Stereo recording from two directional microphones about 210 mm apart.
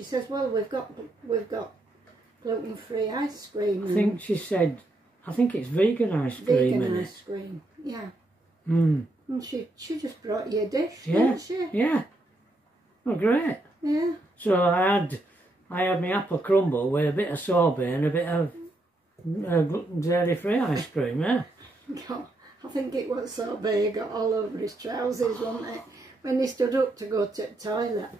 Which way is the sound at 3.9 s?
5° left (ahead or behind).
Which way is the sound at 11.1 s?
10° left (ahead or behind).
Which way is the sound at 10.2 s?
15° right (ahead or behind).